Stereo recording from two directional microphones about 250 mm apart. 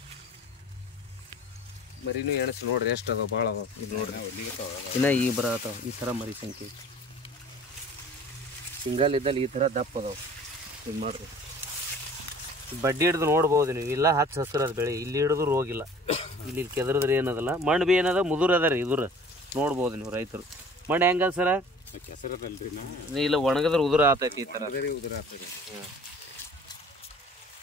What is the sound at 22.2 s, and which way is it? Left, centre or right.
Speech, left.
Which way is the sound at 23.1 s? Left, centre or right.
Centre.